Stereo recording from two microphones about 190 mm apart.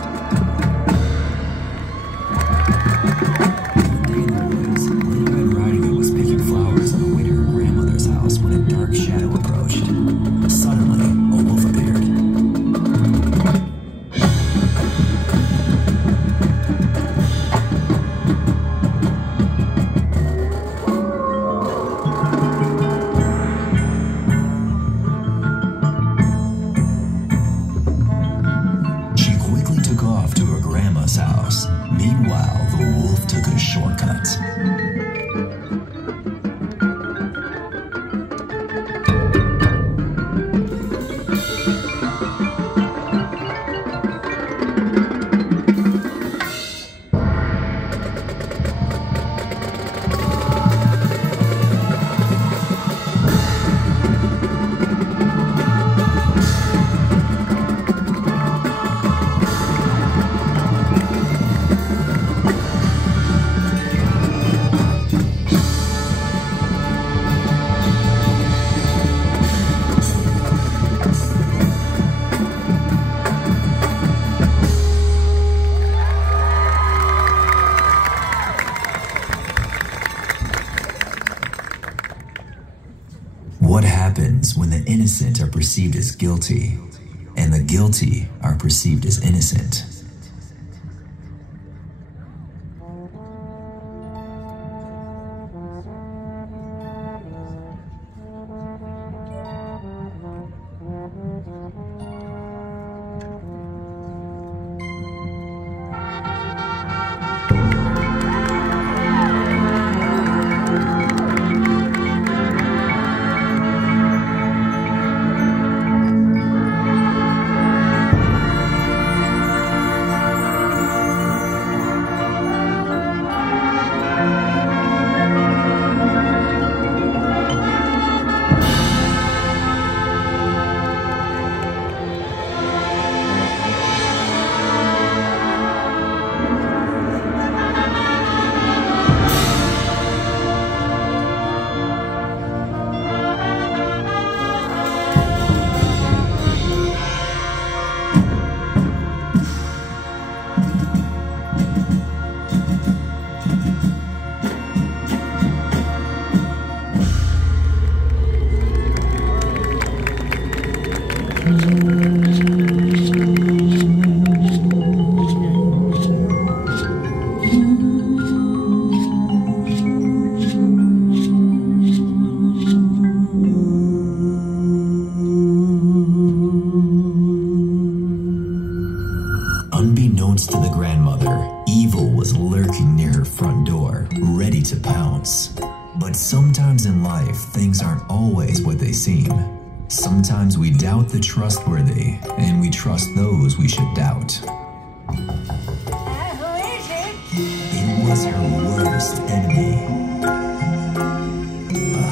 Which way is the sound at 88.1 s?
Centre (ahead or behind).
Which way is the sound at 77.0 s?
65° left (ahead or behind).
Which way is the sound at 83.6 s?
5° right (ahead or behind).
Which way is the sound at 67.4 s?
25° left (ahead or behind).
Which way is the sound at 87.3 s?
Centre (ahead or behind).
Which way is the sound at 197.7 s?
20° left (ahead or behind).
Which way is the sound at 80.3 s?
65° left (ahead or behind).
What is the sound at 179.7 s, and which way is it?
Speech, 10° right (ahead or behind).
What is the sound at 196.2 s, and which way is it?
Music, 20° left (ahead or behind).